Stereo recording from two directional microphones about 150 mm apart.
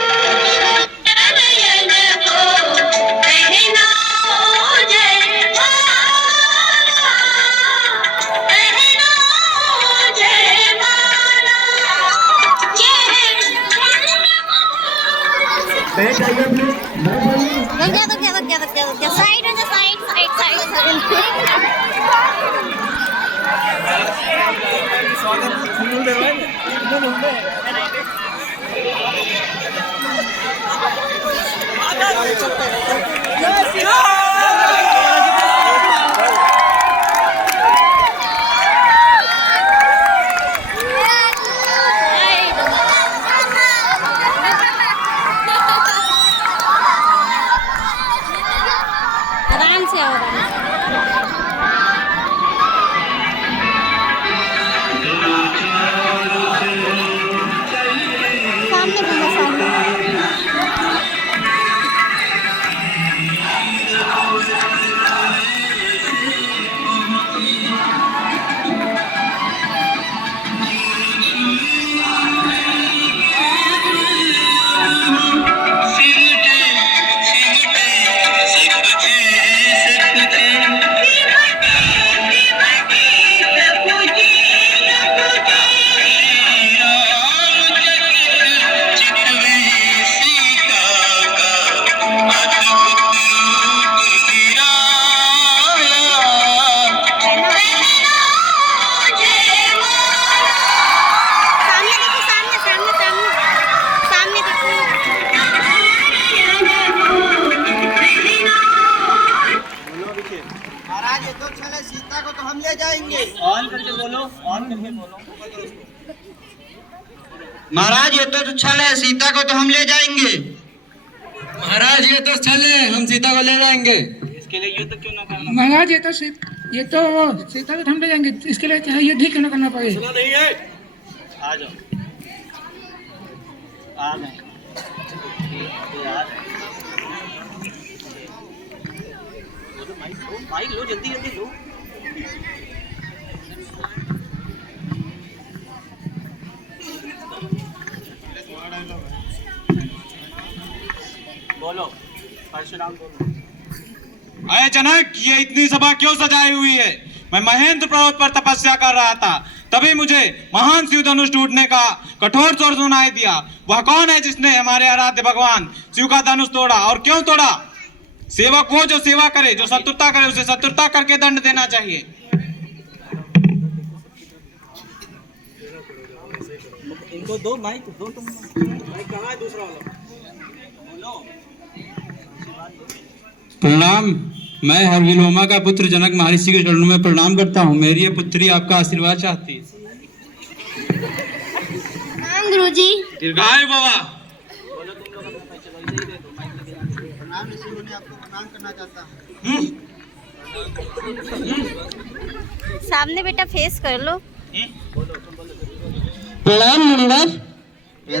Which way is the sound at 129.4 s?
30° right (ahead or behind).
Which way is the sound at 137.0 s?
20° left (ahead or behind).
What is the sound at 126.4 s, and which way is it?
Speech, 30° right (ahead or behind).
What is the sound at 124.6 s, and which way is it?
A man's voice, 90° right.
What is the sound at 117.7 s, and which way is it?
A man's voice, 5° left (ahead or behind).